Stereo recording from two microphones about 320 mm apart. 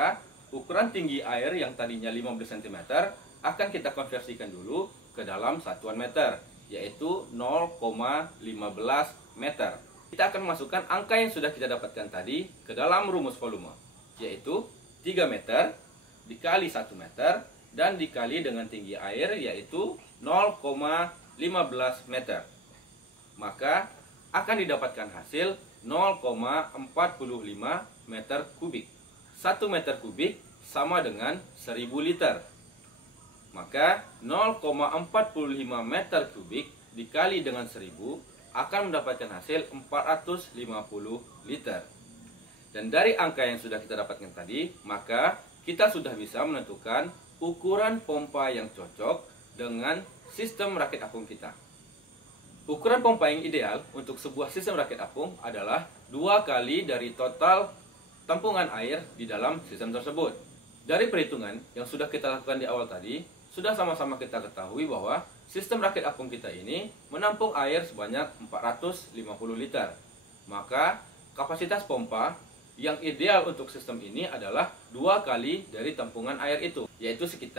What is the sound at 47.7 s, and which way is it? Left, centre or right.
A man's voice, centre.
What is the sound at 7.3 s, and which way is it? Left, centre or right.
A man's voice, centre.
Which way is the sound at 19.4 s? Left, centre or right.
Centre.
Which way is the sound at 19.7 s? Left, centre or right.
Centre.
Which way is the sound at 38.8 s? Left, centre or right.
Centre.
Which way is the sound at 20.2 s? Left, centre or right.
Centre.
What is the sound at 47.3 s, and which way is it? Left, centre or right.
Speech, left.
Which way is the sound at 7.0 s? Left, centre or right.
Centre.